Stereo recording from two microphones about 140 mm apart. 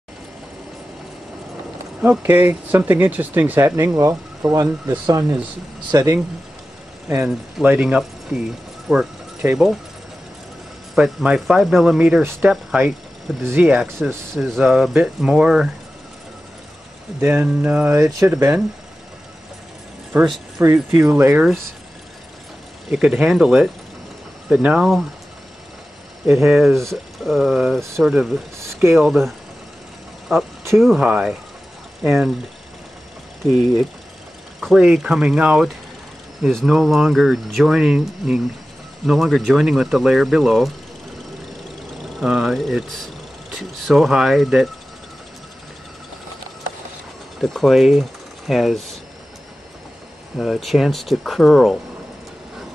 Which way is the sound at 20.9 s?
5° right (ahead or behind).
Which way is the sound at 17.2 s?
15° right (ahead or behind).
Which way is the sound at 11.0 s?
5° right (ahead or behind).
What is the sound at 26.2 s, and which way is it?
Speech, 5° right (ahead or behind).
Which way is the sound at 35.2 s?
10° right (ahead or behind).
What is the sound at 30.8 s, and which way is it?
Speech, centre (ahead or behind).